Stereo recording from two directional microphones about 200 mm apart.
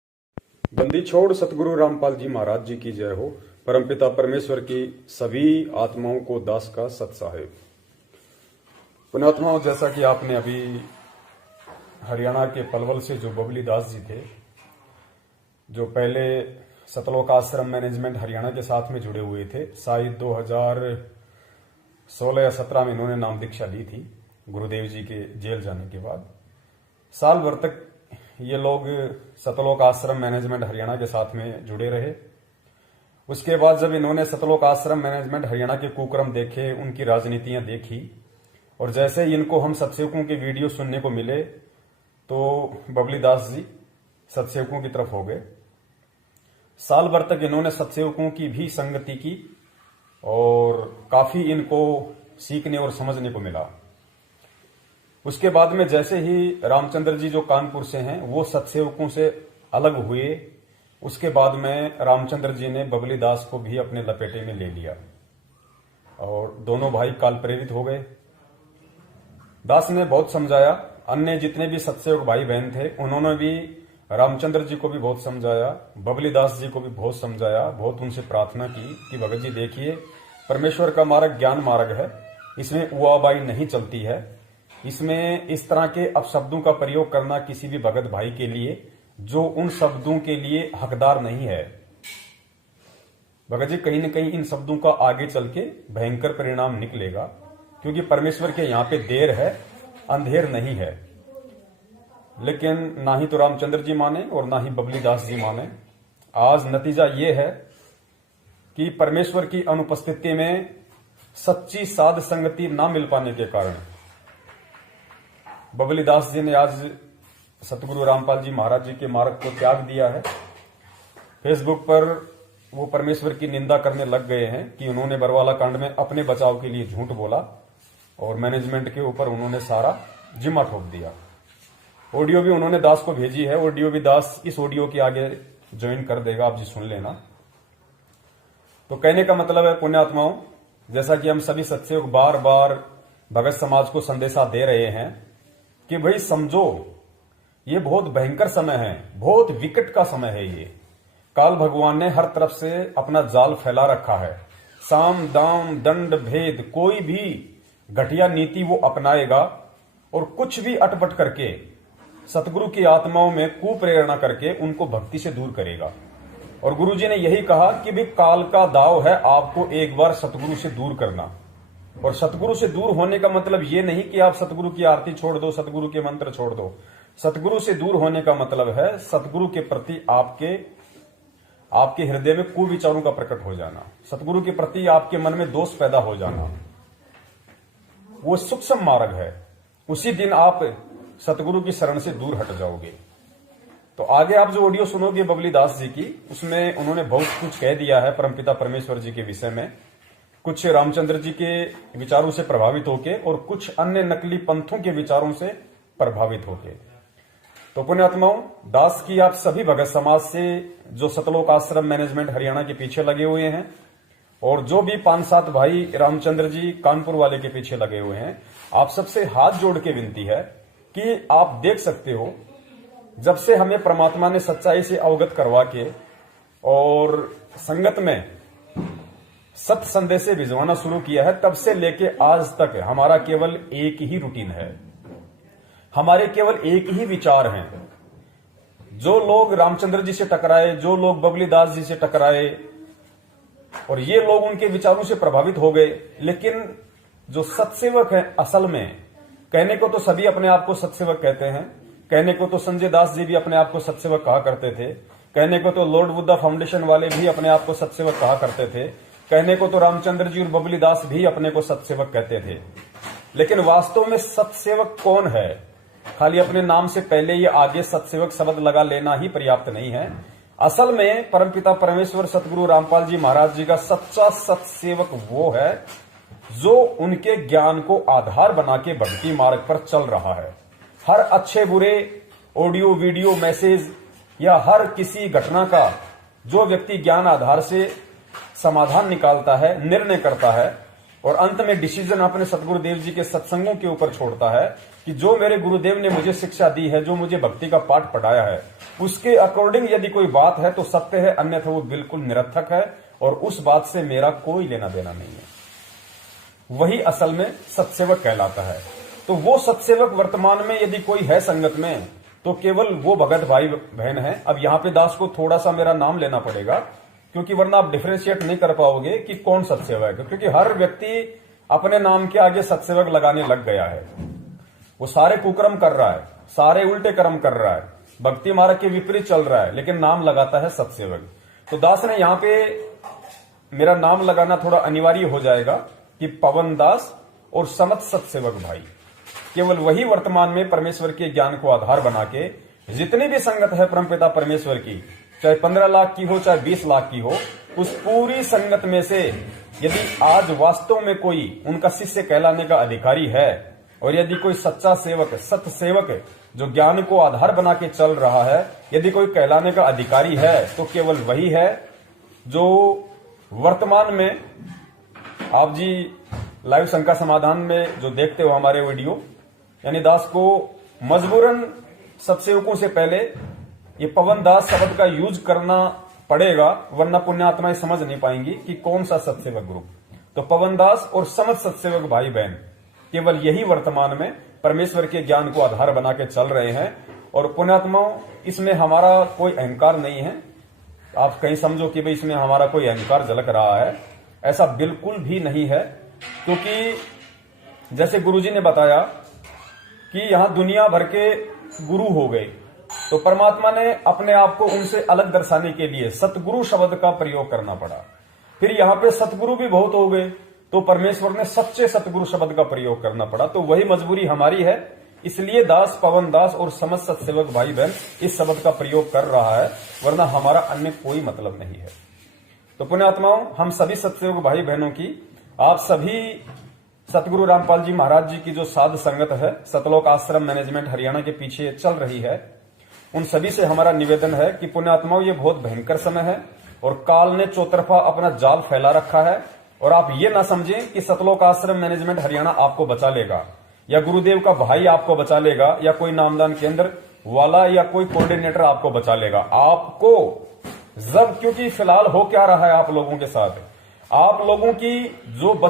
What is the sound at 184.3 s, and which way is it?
Speech, 30° right (ahead or behind).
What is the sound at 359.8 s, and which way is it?
Speech, 35° right (ahead or behind).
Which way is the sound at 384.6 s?
30° right (ahead or behind).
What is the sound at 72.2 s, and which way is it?
Speech, 30° right (ahead or behind).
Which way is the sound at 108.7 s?
30° right (ahead or behind).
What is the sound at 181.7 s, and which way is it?
A man's voice, 30° right (ahead or behind).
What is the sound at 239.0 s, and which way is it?
Speech, 30° right (ahead or behind).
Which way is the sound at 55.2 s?
25° right (ahead or behind).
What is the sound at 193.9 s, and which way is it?
Speech, 30° right (ahead or behind).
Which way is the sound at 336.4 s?
35° right (ahead or behind).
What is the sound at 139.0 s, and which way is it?
A man's voice, 30° right (ahead or behind).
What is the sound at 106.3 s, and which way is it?
Speech, 30° right (ahead or behind).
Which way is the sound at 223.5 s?
30° right (ahead or behind).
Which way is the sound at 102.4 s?
30° right (ahead or behind).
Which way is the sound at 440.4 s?
30° right (ahead or behind).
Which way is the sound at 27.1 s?
30° right (ahead or behind).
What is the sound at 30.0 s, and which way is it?
Speech, 30° right (ahead or behind).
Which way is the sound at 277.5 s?
30° right (ahead or behind).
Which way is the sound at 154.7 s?
30° right (ahead or behind).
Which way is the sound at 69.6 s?
30° right (ahead or behind).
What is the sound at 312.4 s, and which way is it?
A man's voice, 30° right (ahead or behind).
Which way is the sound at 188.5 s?
30° right (ahead or behind).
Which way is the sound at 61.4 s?
30° right (ahead or behind).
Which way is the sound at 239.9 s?
30° right (ahead or behind).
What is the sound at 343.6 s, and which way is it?
Speech, 30° right (ahead or behind).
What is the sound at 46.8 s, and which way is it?
A man's voice, 30° right (ahead or behind).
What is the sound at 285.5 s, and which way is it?
Speech, 35° right (ahead or behind).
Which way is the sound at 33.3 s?
30° right (ahead or behind).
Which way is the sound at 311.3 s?
30° right (ahead or behind).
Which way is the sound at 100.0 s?
30° right (ahead or behind).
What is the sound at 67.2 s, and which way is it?
Speech, 30° right (ahead or behind).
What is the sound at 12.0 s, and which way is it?
Speech, 30° right (ahead or behind).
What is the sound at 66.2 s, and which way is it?
Speech, 40° right (ahead or behind).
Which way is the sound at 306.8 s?
30° right (ahead or behind).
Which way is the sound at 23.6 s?
30° right (ahead or behind).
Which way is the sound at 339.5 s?
35° right (ahead or behind).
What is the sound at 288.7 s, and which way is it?
Speech, 30° right (ahead or behind).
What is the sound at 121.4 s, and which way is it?
A man's voice, 30° right (ahead or behind).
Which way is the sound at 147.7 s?
30° right (ahead or behind).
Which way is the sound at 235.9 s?
30° right (ahead or behind).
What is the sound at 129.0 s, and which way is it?
A man's voice, 30° right (ahead or behind).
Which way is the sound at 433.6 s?
35° right (ahead or behind).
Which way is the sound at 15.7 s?
30° right (ahead or behind).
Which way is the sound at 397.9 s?
30° right (ahead or behind).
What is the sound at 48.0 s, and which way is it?
Speech, 25° right (ahead or behind).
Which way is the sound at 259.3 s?
30° right (ahead or behind).